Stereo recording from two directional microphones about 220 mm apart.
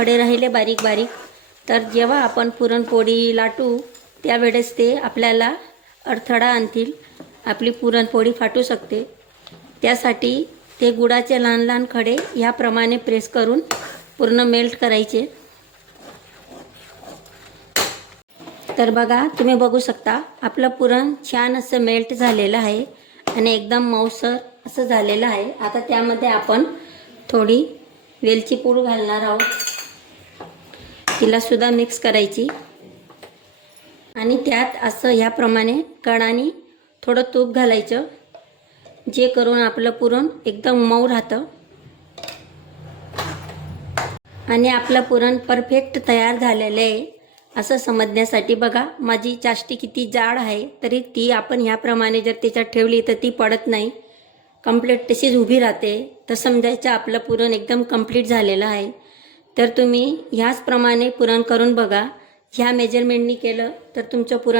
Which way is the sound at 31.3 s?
40° right (ahead or behind).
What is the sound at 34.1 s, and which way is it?
A woman's voice, 45° right (ahead or behind).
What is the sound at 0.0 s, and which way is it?
A woman's voice, 45° right (ahead or behind).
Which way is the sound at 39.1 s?
50° right (ahead or behind).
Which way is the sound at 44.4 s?
45° right (ahead or behind).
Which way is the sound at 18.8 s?
40° right (ahead or behind).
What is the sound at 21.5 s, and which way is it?
A woman's voice, 45° right (ahead or behind).